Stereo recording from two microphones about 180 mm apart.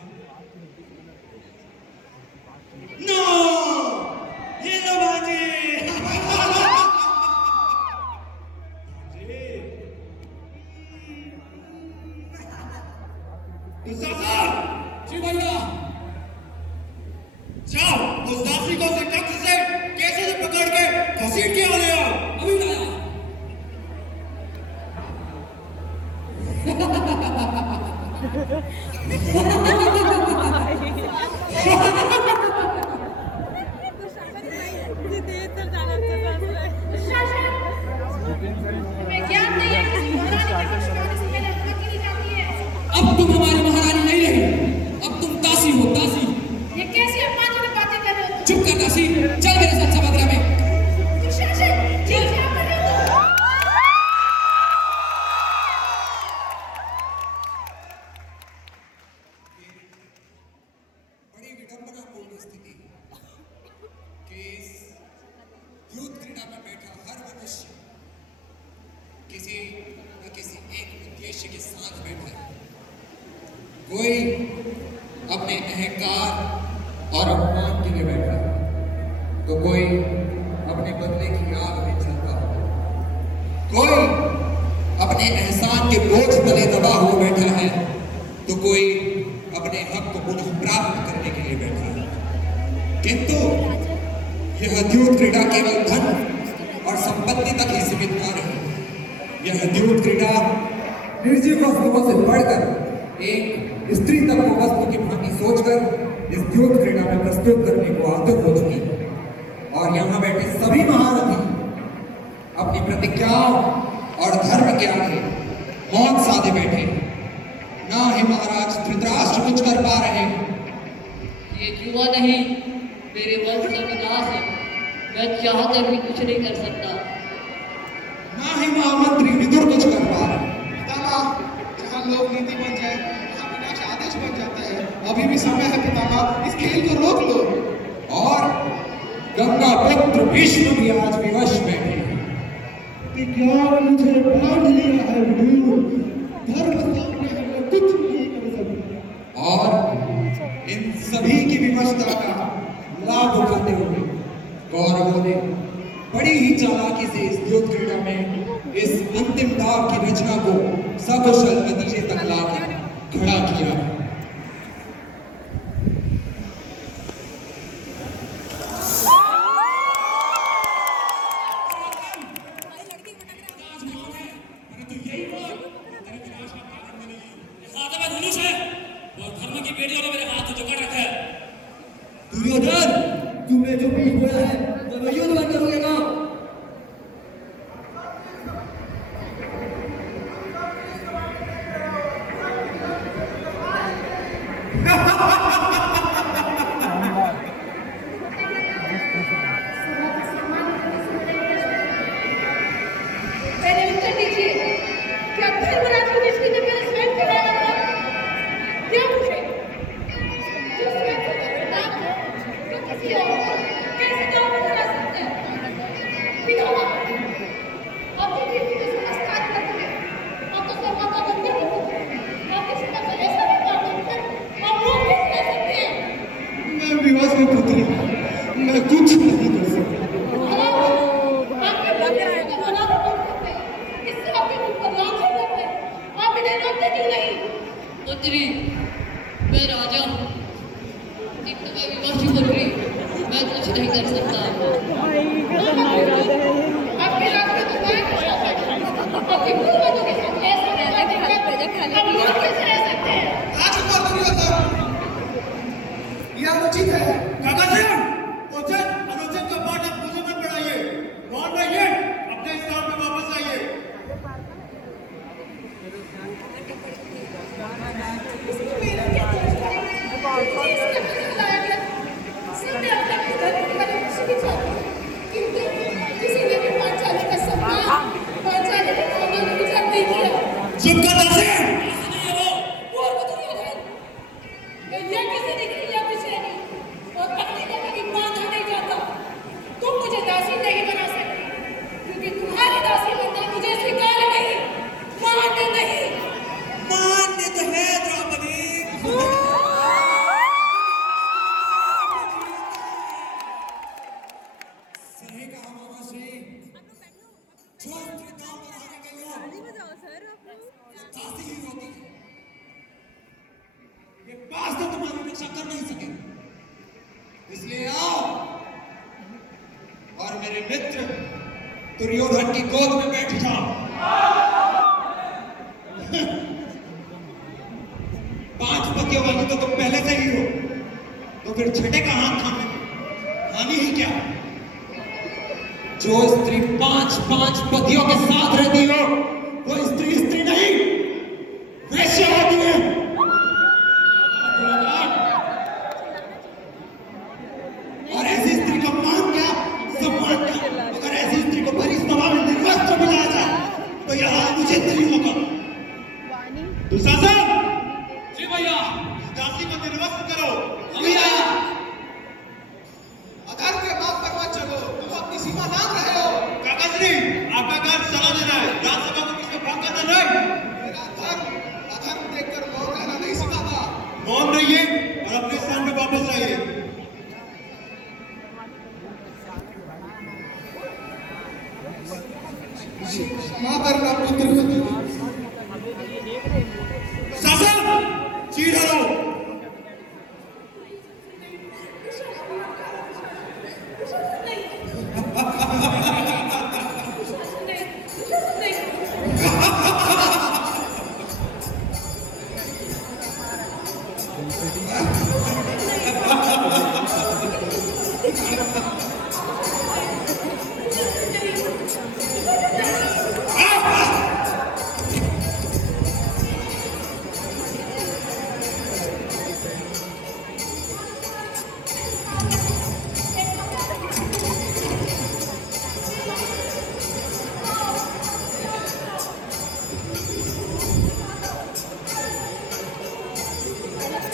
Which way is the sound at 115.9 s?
70° right (ahead or behind).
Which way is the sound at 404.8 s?
65° right (ahead or behind).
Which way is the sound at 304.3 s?
65° right (ahead or behind).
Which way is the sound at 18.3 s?
65° right (ahead or behind).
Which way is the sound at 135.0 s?
85° right.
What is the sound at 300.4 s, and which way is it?
Music, 20° right (ahead or behind).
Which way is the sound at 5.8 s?
90° right.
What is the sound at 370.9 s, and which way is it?
Music, 90° right.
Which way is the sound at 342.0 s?
90° right.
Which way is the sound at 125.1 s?
80° right.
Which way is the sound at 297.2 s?
60° right (ahead or behind).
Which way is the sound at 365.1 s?
90° right.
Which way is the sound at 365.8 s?
90° right.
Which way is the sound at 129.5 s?
90° right.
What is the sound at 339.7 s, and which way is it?
Music, 85° right.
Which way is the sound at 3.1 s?
90° right.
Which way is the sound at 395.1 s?
65° right (ahead or behind).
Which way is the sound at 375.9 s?
80° right.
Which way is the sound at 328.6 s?
75° right (ahead or behind).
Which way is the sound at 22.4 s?
60° right (ahead or behind).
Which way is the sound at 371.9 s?
85° right.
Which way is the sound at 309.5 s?
55° left (ahead or behind).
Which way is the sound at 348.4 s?
90° right.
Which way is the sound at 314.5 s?
70° right (ahead or behind).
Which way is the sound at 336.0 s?
80° right.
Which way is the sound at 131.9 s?
85° right.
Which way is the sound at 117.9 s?
75° right (ahead or behind).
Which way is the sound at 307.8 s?
60° right (ahead or behind).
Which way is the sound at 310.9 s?
60° right (ahead or behind).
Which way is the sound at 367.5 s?
90° right.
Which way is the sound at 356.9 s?
80° right.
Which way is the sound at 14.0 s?
70° right (ahead or behind).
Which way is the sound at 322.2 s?
75° right (ahead or behind).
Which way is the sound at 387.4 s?
65° right (ahead or behind).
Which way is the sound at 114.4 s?
65° right (ahead or behind).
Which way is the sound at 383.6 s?
65° right (ahead or behind).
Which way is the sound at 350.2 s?
90° right.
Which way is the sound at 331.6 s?
75° right (ahead or behind).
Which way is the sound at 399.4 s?
60° right (ahead or behind).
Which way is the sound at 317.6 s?
70° right (ahead or behind).